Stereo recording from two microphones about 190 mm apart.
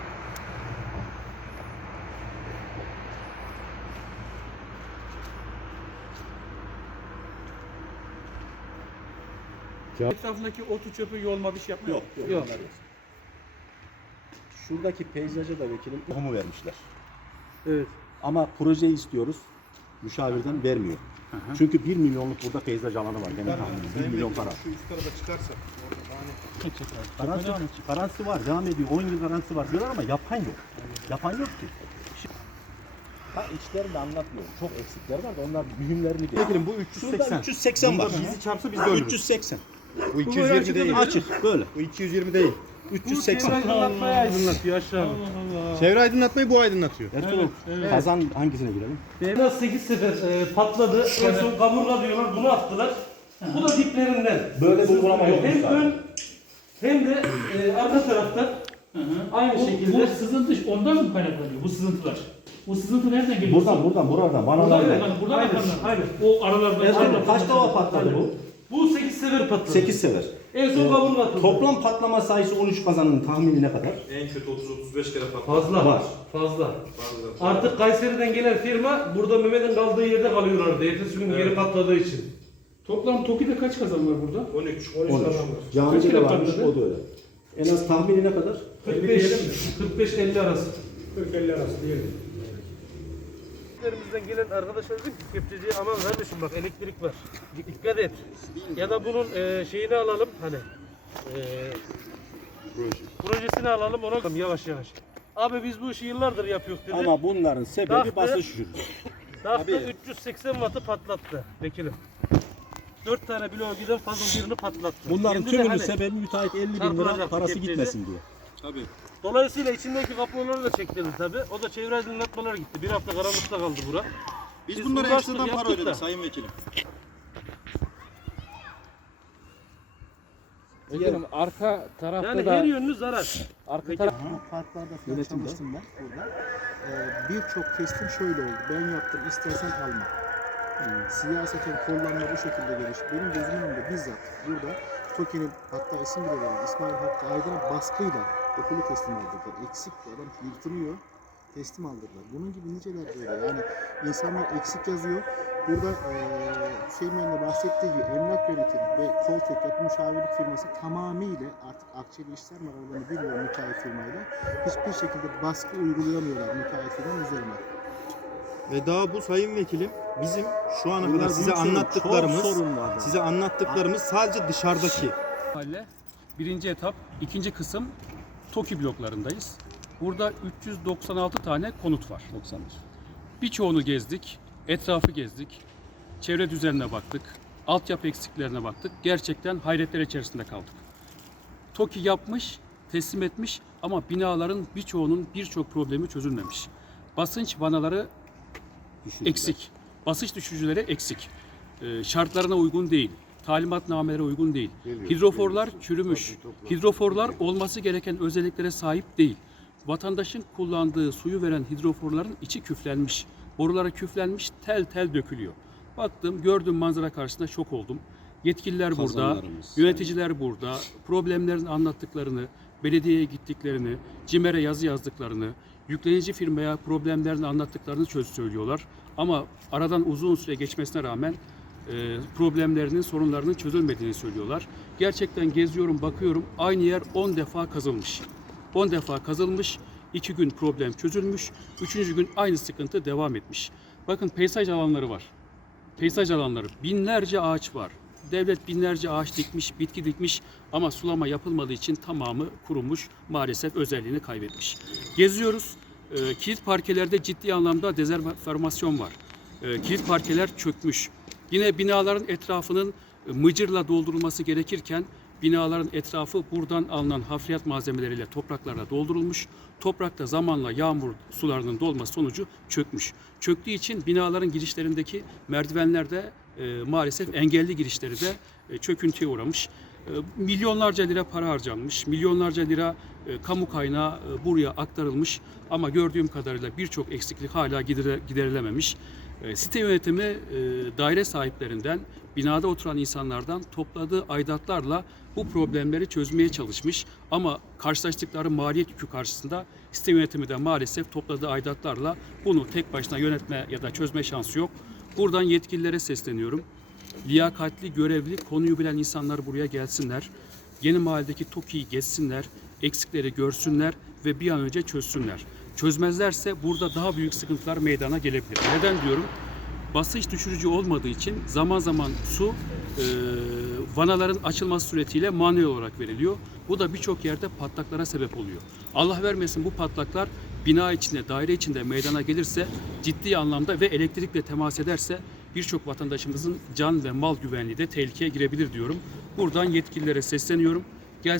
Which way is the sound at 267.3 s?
5° left (ahead or behind).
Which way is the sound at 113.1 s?
15° right (ahead or behind).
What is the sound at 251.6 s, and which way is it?
Speech, 30° left (ahead or behind).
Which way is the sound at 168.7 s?
45° right (ahead or behind).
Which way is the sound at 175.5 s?
20° left (ahead or behind).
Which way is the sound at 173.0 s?
45° right (ahead or behind).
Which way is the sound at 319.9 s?
10° left (ahead or behind).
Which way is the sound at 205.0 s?
5° left (ahead or behind).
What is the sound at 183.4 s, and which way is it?
A man's voice, centre (ahead or behind).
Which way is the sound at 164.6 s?
20° right (ahead or behind).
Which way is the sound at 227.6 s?
Centre (ahead or behind).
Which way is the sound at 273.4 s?
5° left (ahead or behind).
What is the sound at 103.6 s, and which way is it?
Speech, centre (ahead or behind).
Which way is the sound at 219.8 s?
5° left (ahead or behind).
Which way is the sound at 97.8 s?
5° right (ahead or behind).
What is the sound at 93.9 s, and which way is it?
Speech, 10° right (ahead or behind).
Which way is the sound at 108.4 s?
45° left (ahead or behind).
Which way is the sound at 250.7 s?
Centre (ahead or behind).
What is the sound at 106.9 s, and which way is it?
Speech, 40° left (ahead or behind).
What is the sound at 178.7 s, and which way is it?
Speech, 20° left (ahead or behind).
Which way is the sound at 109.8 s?
5° left (ahead or behind).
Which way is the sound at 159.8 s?
15° right (ahead or behind).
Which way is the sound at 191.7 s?
Centre (ahead or behind).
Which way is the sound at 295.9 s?
Centre (ahead or behind).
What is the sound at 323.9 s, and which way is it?
A man's voice, 5° left (ahead or behind).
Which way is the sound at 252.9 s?
5° left (ahead or behind).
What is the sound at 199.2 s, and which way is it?
A man's voice, centre (ahead or behind).